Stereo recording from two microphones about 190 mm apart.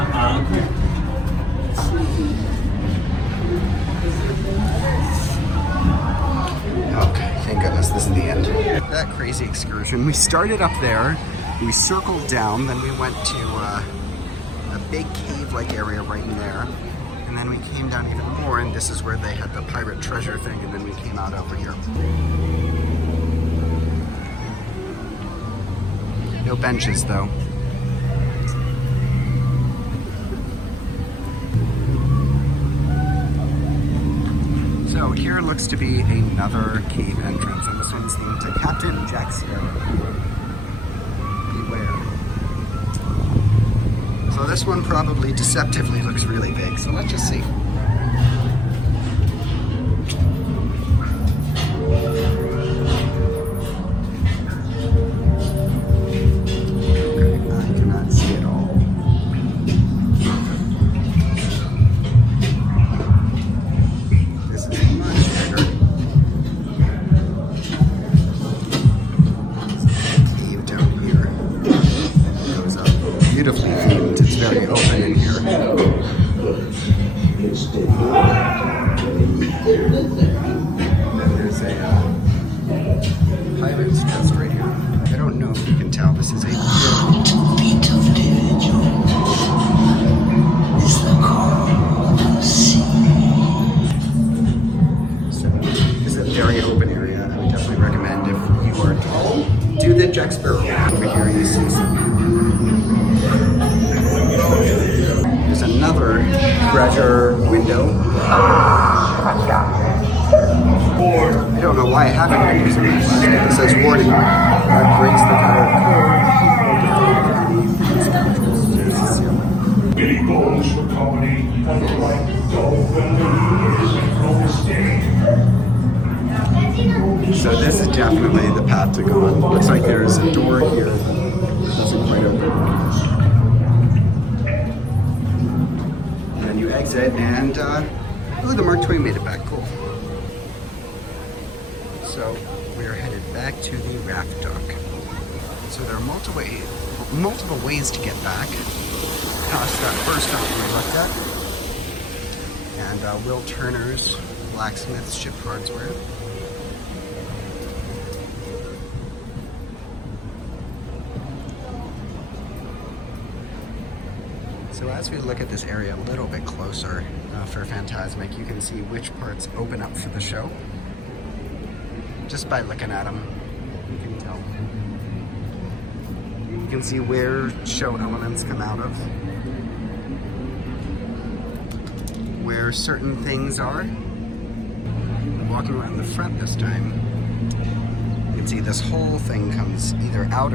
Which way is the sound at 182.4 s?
20° right (ahead or behind).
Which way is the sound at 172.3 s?
Centre (ahead or behind).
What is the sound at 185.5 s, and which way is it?
Speech, 10° right (ahead or behind).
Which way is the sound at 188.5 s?
Centre (ahead or behind).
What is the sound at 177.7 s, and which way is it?
Speech, 5° right (ahead or behind).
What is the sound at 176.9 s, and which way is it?
Speech, 15° left (ahead or behind).